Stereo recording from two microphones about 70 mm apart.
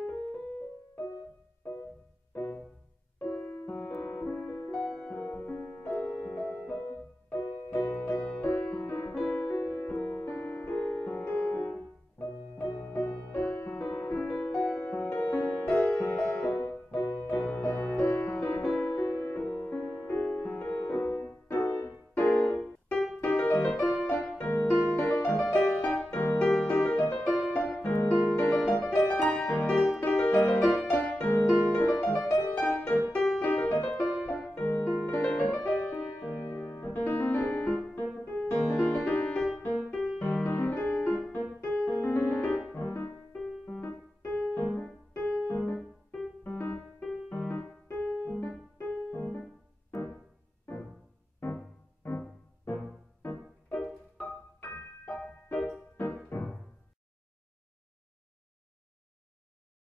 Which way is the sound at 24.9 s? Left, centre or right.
Left.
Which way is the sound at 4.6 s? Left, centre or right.
Centre.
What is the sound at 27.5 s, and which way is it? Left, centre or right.
Music, left.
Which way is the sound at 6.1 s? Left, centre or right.
Centre.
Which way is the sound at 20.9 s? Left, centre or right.
Left.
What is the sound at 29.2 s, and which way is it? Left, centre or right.
Music, left.